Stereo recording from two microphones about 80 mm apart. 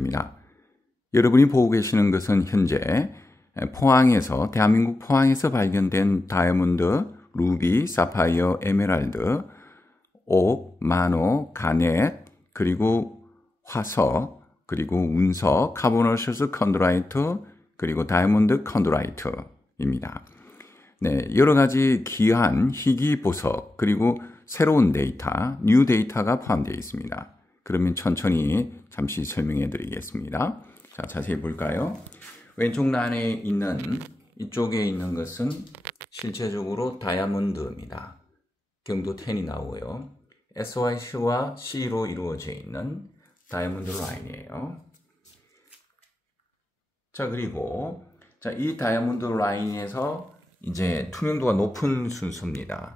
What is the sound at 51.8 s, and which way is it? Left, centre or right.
Speech, centre.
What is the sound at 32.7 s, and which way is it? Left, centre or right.
Speech, centre.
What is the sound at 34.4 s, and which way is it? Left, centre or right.
Speech, left.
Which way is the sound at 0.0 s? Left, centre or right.
Left.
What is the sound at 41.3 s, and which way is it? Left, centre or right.
Speech, left.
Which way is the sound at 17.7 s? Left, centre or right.
Left.